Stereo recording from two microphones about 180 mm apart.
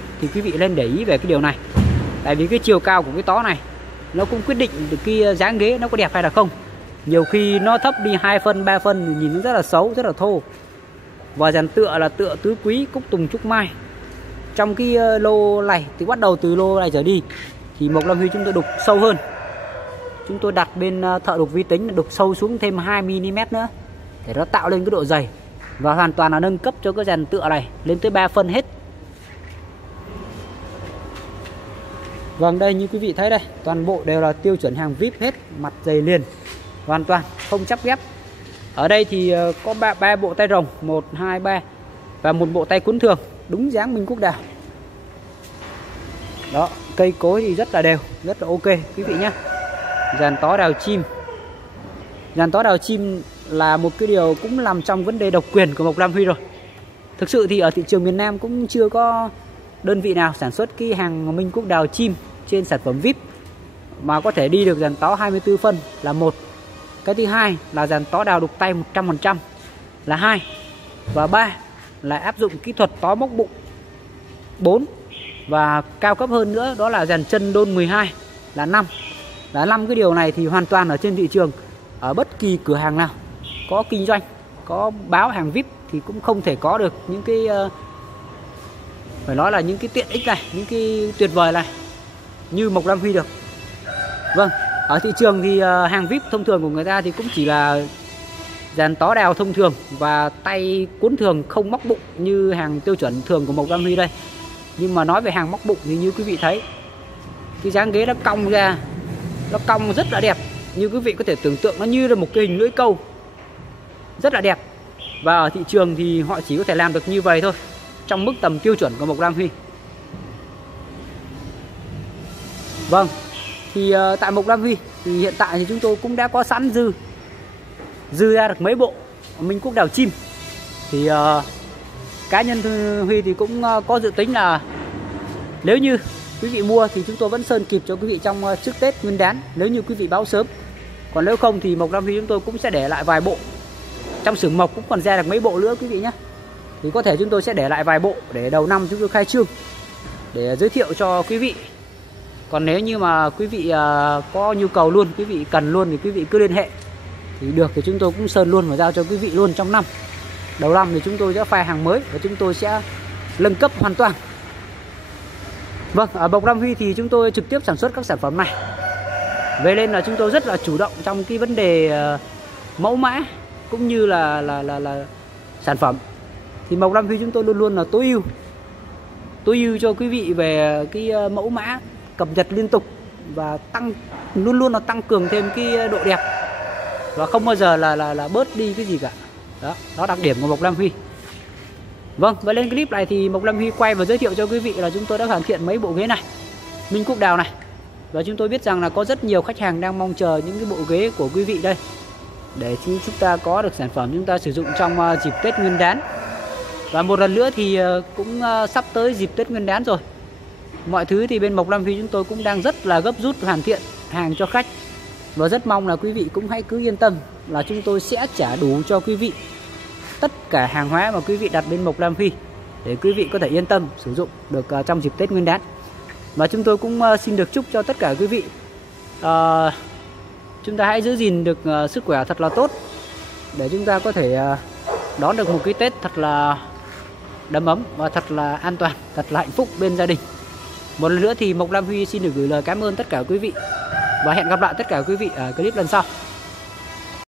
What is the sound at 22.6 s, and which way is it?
Speech, 10° right (ahead or behind).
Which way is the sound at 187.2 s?
5° right (ahead or behind).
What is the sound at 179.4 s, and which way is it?
Speech, 5° right (ahead or behind).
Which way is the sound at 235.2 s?
5° right (ahead or behind).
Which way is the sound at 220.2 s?
20° right (ahead or behind).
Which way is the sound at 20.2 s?
10° right (ahead or behind).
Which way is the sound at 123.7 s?
20° right (ahead or behind).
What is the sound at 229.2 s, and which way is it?
A man's voice, 5° right (ahead or behind).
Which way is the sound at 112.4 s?
5° right (ahead or behind).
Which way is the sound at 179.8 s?
5° right (ahead or behind).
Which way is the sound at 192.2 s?
5° right (ahead or behind).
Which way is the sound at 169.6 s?
10° right (ahead or behind).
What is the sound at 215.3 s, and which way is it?
Speech, 20° right (ahead or behind).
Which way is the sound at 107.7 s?
5° right (ahead or behind).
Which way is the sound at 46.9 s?
10° right (ahead or behind).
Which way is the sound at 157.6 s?
25° right (ahead or behind).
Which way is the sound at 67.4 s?
10° right (ahead or behind).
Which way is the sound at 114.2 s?
5° right (ahead or behind).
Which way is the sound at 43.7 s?
20° right (ahead or behind).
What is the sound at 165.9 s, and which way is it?
Speech, 20° right (ahead or behind).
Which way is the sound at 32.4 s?
25° right (ahead or behind).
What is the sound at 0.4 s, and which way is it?
Speech, 5° right (ahead or behind).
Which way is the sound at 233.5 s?
20° right (ahead or behind).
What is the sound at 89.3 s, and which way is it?
Speech, centre (ahead or behind).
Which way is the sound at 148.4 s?
15° right (ahead or behind).